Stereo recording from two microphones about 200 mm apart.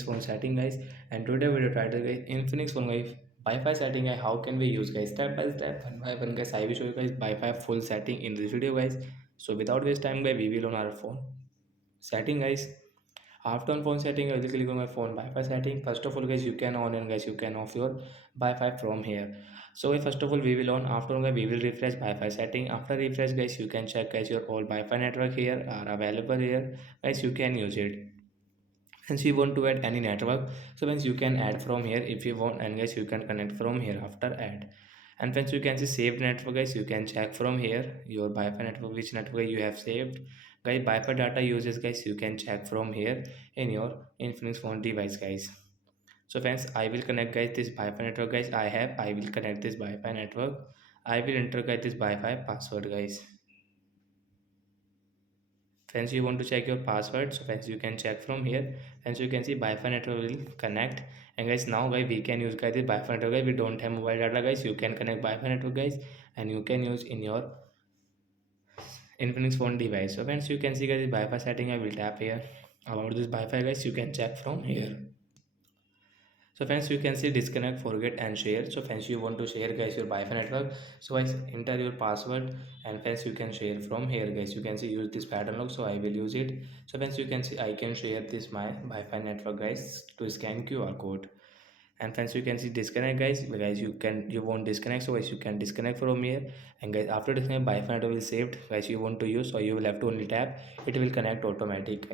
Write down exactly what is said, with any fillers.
phone setting guys, and today video title guys, Infinix phone guys Wi-Fi setting है, how can we use guys, step by step one by one guys I will show you guys Wi-Fi full setting in this video guys. So without waste time guys, we will on our phone setting guys. After on phone setting I will click on my phone Wi-Fi setting. First of all guys, you can on and guys you can off your Wi-Fi from here. So guys, first of all we will on, after guys we will refresh Wi-Fi setting. After refresh guys, you can check guys your all Wi-Fi network here are available here guys, you can use it. Hence you want to add any network, so once you can add from here if you want, and guys you can connect from here after add. And once you can see saved network guys, you can check from here your Wi-Fi network, which network you have saved guys. Wi-Fi data uses guys, you can check from here in your Infinix phone device guys. So friends, I will connect guys this Wi-Fi network guys I have. I will connect this Wi-Fi network. I will enter guys this Wi-Fi password guys. Friends, you want to check your password, so friends you can check from here. Friends, you can see Wi-Fi network will connect, and guys now guys we can use guys this Wi-Fi network guys. We don't have mobile data guys, you can connect Wi-Fi network guys, and you can use in your Infinix phone device. So friends, you can see guys the Wi-Fi setting. I will tap here about this Wi-Fi guys, you can check from here. So friends, you can see disconnect, forget and share. So friends, you want to share guys your Wi-Fi network, so guys enter your password, and friends you can share from here guys. You can see use this pattern lock, so I will use it. So friends, you can see I can share this my Wi-Fi network guys to scan Q R code. And friends, you can see disconnect guys. Guys you can you won't disconnect, so guys you can disconnect from here. And guys after disconnect Wi-Fi network will saved guys, you want to use, so you will have to only tap, it will connect automatic.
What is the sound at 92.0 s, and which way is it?
Speech, 45° right (ahead or behind).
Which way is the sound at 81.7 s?
30° right (ahead or behind).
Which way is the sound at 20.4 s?
40° right (ahead or behind).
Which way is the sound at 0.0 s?
45° right (ahead or behind).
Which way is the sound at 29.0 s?
40° right (ahead or behind).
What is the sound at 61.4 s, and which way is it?
Speech, 35° right (ahead or behind).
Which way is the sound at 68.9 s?
45° right (ahead or behind).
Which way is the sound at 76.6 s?
40° right (ahead or behind).